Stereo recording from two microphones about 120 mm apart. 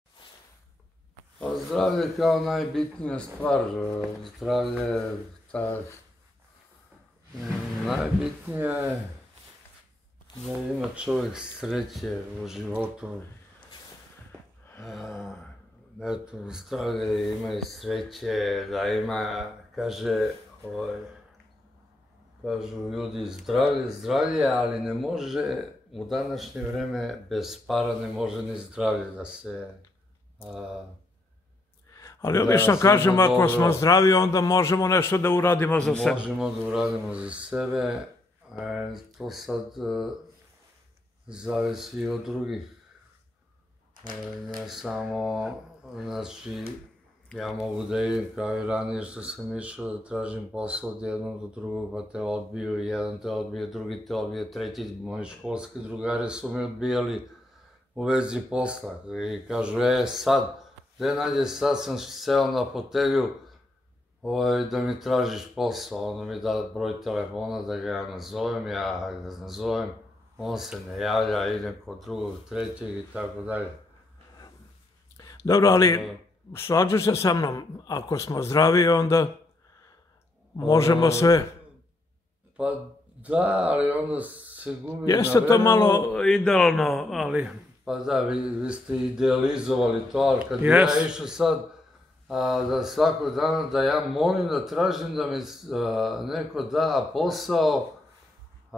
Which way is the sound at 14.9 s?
Centre (ahead or behind).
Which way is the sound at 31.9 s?
25° left (ahead or behind).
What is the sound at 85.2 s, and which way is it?
A man's voice, 20° left (ahead or behind).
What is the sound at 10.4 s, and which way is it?
Speech, 5° right (ahead or behind).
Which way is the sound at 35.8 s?
5° left (ahead or behind).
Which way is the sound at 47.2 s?
5° left (ahead or behind).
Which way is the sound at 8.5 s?
15° right (ahead or behind).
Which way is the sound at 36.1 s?
5° right (ahead or behind).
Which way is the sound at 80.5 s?
30° left (ahead or behind).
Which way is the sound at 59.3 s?
5° right (ahead or behind).